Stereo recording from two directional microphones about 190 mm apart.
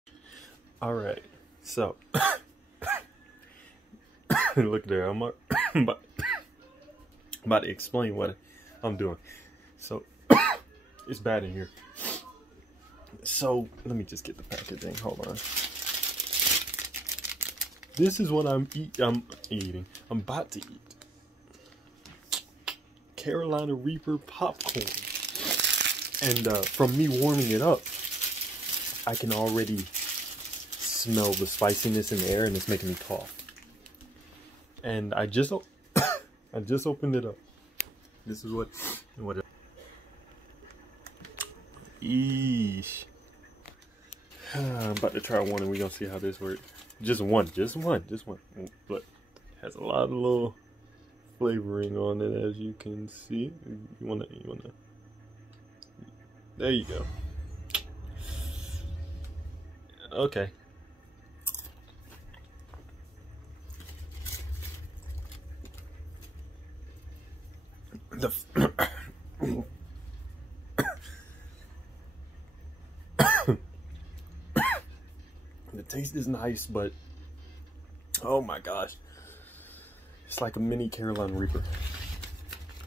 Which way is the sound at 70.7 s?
Centre (ahead or behind).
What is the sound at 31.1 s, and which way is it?
Speech, 15° left (ahead or behind).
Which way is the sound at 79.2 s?
10° left (ahead or behind).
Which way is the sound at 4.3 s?
5° left (ahead or behind).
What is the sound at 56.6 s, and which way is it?
Speech, 5° right (ahead or behind).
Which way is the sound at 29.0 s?
15° left (ahead or behind).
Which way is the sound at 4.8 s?
Centre (ahead or behind).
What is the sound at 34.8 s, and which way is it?
Speech, 5° left (ahead or behind).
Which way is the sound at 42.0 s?
10° right (ahead or behind).